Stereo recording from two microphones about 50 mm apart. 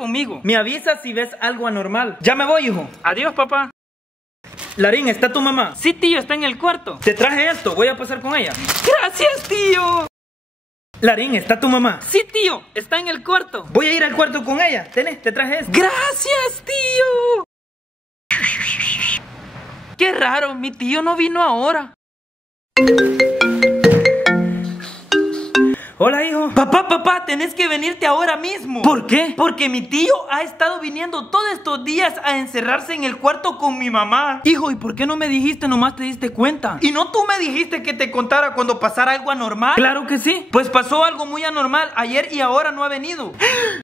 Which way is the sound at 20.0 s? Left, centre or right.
Centre.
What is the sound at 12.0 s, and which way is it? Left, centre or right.
Speech, left.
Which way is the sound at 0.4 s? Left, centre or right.
Left.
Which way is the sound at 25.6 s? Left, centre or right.
Left.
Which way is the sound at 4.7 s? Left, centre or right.
Left.